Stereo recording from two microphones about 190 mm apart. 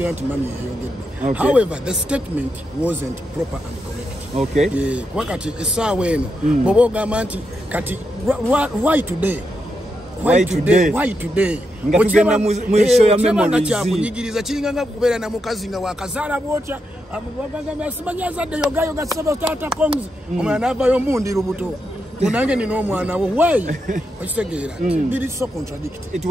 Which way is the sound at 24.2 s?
5° right (ahead or behind).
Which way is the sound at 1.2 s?
5° right (ahead or behind).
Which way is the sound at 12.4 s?
35° right (ahead or behind).